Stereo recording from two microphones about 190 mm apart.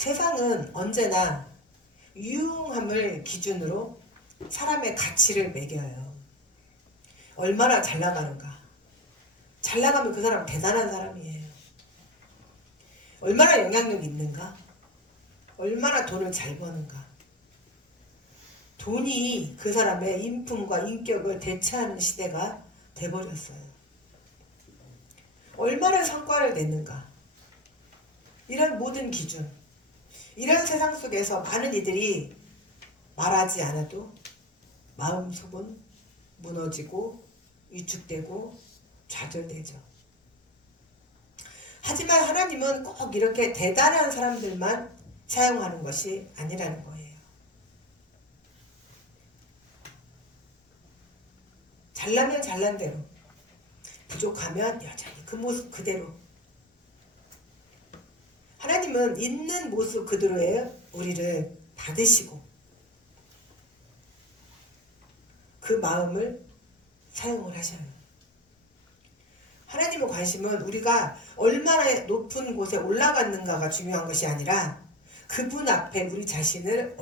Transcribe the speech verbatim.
세상은 언제나 유용함을 기준으로 사람의 가치를 매겨요. 얼마나 잘 나가는가. 잘 나가면 그 사람 대단한 사람이에요. 얼마나 영향력이 있는가. 얼마나 돈을 잘 버는가. 돈이 그 사람의 인품과 인격을 대체하는 시대가 돼버렸어요. 얼마나 성과를 냈는가. 이런 모든 기준, 이런 세상 속에서 많은 이들이 말하지 않아도 마음속은 무너지고 위축되고 좌절되죠. 하지만 하나님은 꼭 이렇게 대단한 사람들만 사용하는 것이 아니라는 거예요. 잘나면 잘난 대로, 부족하면 여전히 그 모습 그대로. 하나님은 있는 모습 그대로의 우리를 받으시고 그 마음을 사용을 하셔요. 하나님의 관심은 우리가 얼마나 높은 곳에 올라갔는가가 중요한 것이 아니라 그분 앞에 우리 자신을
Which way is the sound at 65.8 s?
45° left (ahead or behind).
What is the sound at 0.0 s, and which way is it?
Speech, 45° left (ahead or behind).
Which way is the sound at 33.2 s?
45° left (ahead or behind).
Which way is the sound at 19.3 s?
45° left (ahead or behind).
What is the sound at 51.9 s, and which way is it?
A woman's voice, 45° left (ahead or behind).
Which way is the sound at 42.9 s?
45° left (ahead or behind).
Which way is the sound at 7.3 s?
40° left (ahead or behind).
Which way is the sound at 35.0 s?
45° left (ahead or behind).